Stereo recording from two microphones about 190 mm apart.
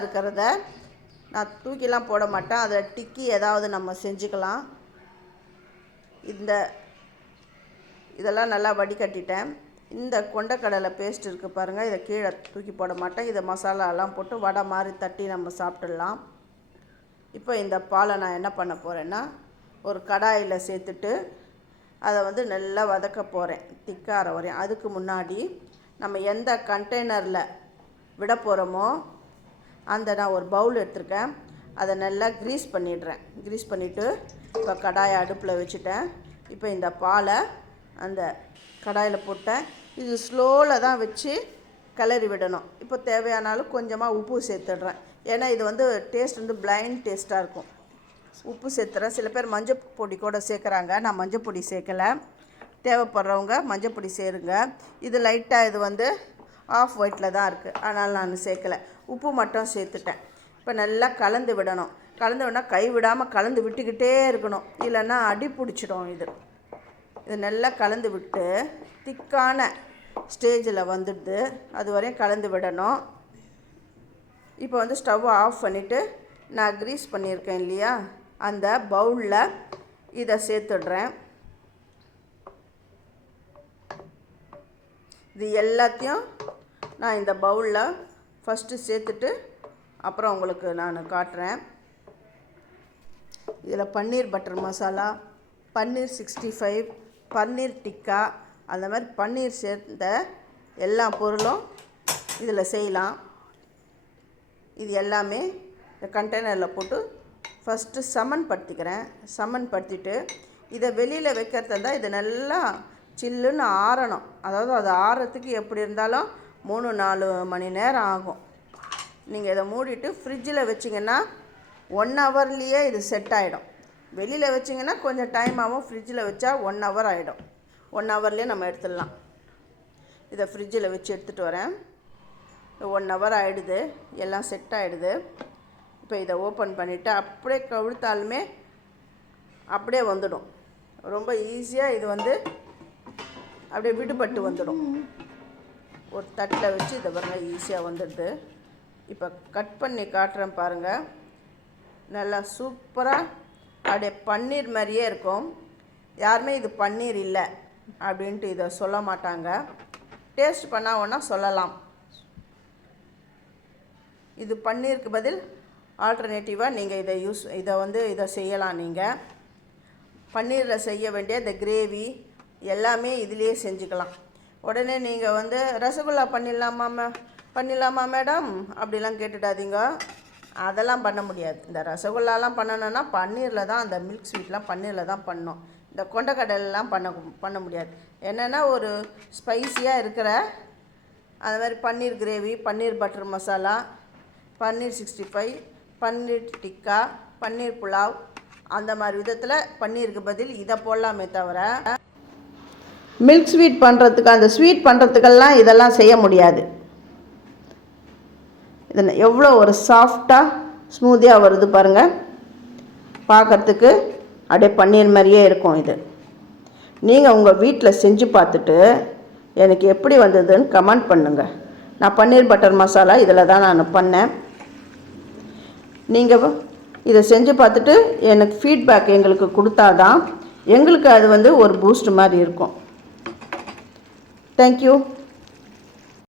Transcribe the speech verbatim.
இருக்கிறத நான் தூக்கிலாம் போட மாட்டேன். அதில் டிக்கி ஏதாவது நம்ம செஞ்சுக்கலாம். இந்த இதெல்லாம் நல்லா வடிகட்டிட்டேன். இந்த கொண்டக்கடலை பேஸ்ட் இருக்குது பாருங்கள், இதை கீழே தூக்கி போட மாட்டேன். இதை மசாலாலாம் போட்டு வடை மாதிரி தட்டி நம்ம சாப்பிட்டுடலாம். இப்போ இந்த பாலை நான் என்ன பண்ண போகிறேன்னா ஒரு கடாயில் சேர்த்துட்டு அதை வந்து நல்லா வதக்க போகிறேன் திக்கார வரையும். அதுக்கு முன்னாடி நம்ம எந்த கண்டெய்னரில் விட போகிறோமோ அந்த நான் ஒரு பவுல் எடுத்துருக்கேன். அதை நல்லா க்ரீஸ் பண்ணிடுறேன். க்ரீஸ் பண்ணிவிட்டு இப்போ கடாயை அடுப்பில் வச்சுட்டேன். இப்போ இந்த பாலை அந்த கடாயில் போட்டேன். இது ஸ்லோவில் தான் வச்சு கிளறி விடணும். இப்போ தேவையானாலும் கொஞ்சமாக உப்பு சேர்த்துடுறேன். ஏன்னா இது வந்து டேஸ்ட் வந்து பிளைண்ட் டேஸ்ட்டாக இருக்கும். உப்பு சேர்த்துறேன். சில பேர் மஞ்சள் பொடி கூட சேர்க்குறாங்க. நான் மஞ்சள் பொடி சேர்க்கலை. தேவைப்படுறவங்க மஞ்சள் பொடி சேருங்க. இது லைட்டாக இது வந்து ஆஃப் ஒயிட்டில் தான் இருக்குது, அதனால் நான் சேர்க்கலை. உப்பு மட்டும் சேர்த்துட்டேன். இப்போ நல்லா கலந்து விடணும். கலந்து விடணும், கை விடாமல் கலந்து விட்டுக்கிட்டே இருக்கணும், இல்லைன்னா அடி பிடிச்சிடும். இது இது நல்லா கலந்து விட்டு திக்கான ஸ்டேஜில் வந்துடுது, அது வரையும் கலந்து விடணும். இப்போ வந்து ஸ்டவ்வை ஆஃப் பண்ணிவிட்டு நான் க்ரீஸ் பண்ணியிருக்கேன் இல்லையா, அந்த பவுலில் இதை சேர்த்துடுறேன். இது எல்லாத்தையும் நான் இந்த பவுலில் ஃபஸ்ட்டு சேர்த்துட்டு அப்புறம் உங்களுக்கு நான் காட்டுறேன். இதில் பன்னீர் பட்டர் மசாலா, பன்னீர் சிக்ஸ்டி ஃபைவ், பன்னீர் டிக்கா, அந்த மாதிரி பன்னீர் சேர்ந்த எல்லா பொருளும் இதில் செய்யலாம். இது எல்லாமே இந்த கண்டெய்னரில் போட்டு ஃபஸ்ட்டு சமன் படுத்திக்கிறேன். சமன் படுத்திட்டு இதை வெளியில் வைக்கிறதா இருந்தால் இது நல்லா சில்லுன்னு ஆறணும். அதாவது அது ஆறத்துக்கு எப்படி இருந்தாலும் மூணு நாலு மணி நேரம் ஆகும். நீங்கள் இதை மூடிட்டு ஃப்ரிட்ஜில் வச்சிங்கன்னா ஒன் ஹவர்லேயே இது செட் ஆகிடும். வெளியில் வச்சிங்கன்னா கொஞ்சம் டைம் ஆகும். ஃப்ரிட்ஜில் வச்சா ஒன் ஹவர் ஆகிடும். ஒன் ஹவர்லேயே நம்ம எடுத்துடலாம். இதை ஃப்ரிட்ஜில் வச்சு எடுத்துகிட்டு வரேன். ஒன் ஹவர் ஆகிடுது, எல்லாம் செட் ஆகிடுது. இப்போ இதை ஓப்பன் பண்ணிவிட்டு அப்படியே கவிழ்த்தாலுமே அப்படியே வந்துடும். ரொம்ப ஈஸியாக இது வந்து அப்படியே விடுபட்டு வந்துடும். ஒரு தட்டில் வச்சு இதை பாருங்கள் ஈஸியாக வந்துடுது. இப்போ கட் பண்ணி காட்டுறேன் பாருங்கள். நல்லா சூப்பராக அப்படியே பன்னீர் மாதிரியே இருக்கும். யாருமே இது பன்னீர் இல்லை அப்படின்ட்டு இதை சொல்ல மாட்டாங்க. டேஸ்ட் பண்ணால் ஒன்றா சொல்லலாம். இது பன்னீருக்கு பதில் ஆல்டர்னேட்டிவாக நீங்கள் இதை யூஸ் இதை வந்து இதை செய்யலாம். நீங்கள் பன்னீரில் செய்ய வேண்டிய இந்த கிரேவி எல்லாமே இதிலேயே செஞ்சுக்கலாம். உடனே நீங்கள் வந்து ரசகுல்லா பண்ணிடலாமா மே பண்ணிடலாமா மேடம் அப்படிலாம் கேட்டுடாதீங்க. அதெல்லாம் பண்ண முடியாது. இந்த ரசகுல்லாலாம் பண்ணணுன்னா பன்னீரில் தான், அந்த மில்க் ஸ்வீட்லாம் பன்னீரில் தான் பண்ணணும். இந்த கொண்டக்கடலாம் பண்ண பண்ண முடியாது. என்னென்னா ஒரு ஸ்பைஸியாக இருக்கிற அது மாதிரி பன்னீர் கிரேவி, பன்னீர் பட்டர் மசாலா, பன்னீர் சிக்ஸ்டி ஃபைவ், பன்னீர் டிக்கா, பன்னீர் புலாவ், அந்த மாதிரி விதத்தில் பன்னீருக்கு பதில் இதை போடலாமே தவிர மில்க் ஸ்வீட் பண்ணுறதுக்கு அந்த ஸ்வீட் பண்ணுறதுக்கெல்லாம் இதெல்லாம் செய்ய முடியாது. இது எவ்வளோ ஒரு சாஃப்டாக ஸ்மூத்தியாக வருது பாருங்கள். பார்க்குறதுக்கு அப்படியே பன்னீர் மாதிரியே இருக்கும். இது நீங்கள் உங்கள் வீட்டில் செஞ்சு பார்த்துட்டு எனக்கு எப்படி வந்ததுன்னு கமெண்ட் பண்ணுங்கள். நான் பன்னீர் பட்டர் மசாலா இதில் தான் நான் பண்ணேன். நீங்கள் இதை செஞ்சு பார்த்துட்டு எனக்கு ஃபீட்பேக் எங்களுக்கு கொடுத்தாதான் எங்களுக்கு அது வந்து ஒரு பூஸ்ட் மாதிரி இருக்கும். தேங்க்யூ.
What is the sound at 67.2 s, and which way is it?
A woman's voice, 10° left (ahead or behind).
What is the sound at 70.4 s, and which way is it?
A woman's voice, 20° left (ahead or behind).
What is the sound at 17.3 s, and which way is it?
A woman's voice, 25° left (ahead or behind).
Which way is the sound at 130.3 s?
20° left (ahead or behind).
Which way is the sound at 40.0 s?
Centre (ahead or behind).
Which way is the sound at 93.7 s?
25° left (ahead or behind).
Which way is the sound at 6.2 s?
20° left (ahead or behind).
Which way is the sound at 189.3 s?
15° left (ahead or behind).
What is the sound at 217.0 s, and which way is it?
A woman's voice, 20° left (ahead or behind).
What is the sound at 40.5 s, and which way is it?
A woman's voice, 15° left (ahead or behind).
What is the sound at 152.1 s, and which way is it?
A woman's voice, 15° left (ahead or behind).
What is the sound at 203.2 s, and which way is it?
A woman's voice, 25° left (ahead or behind).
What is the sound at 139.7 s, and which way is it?
Speech, 15° left (ahead or behind).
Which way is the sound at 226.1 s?
25° left (ahead or behind).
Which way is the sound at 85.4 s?
15° left (ahead or behind).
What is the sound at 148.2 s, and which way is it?
A woman's voice, 15° left (ahead or behind).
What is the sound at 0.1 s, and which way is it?
A woman's voice, 20° left (ahead or behind).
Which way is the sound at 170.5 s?
15° left (ahead or behind).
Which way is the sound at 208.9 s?
25° left (ahead or behind).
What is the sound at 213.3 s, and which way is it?
A woman's voice, 25° left (ahead or behind).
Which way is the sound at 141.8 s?
15° left (ahead or behind).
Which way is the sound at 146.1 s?
20° left (ahead or behind).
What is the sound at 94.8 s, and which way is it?
A woman's voice, 20° left (ahead or behind).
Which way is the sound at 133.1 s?
15° left (ahead or behind).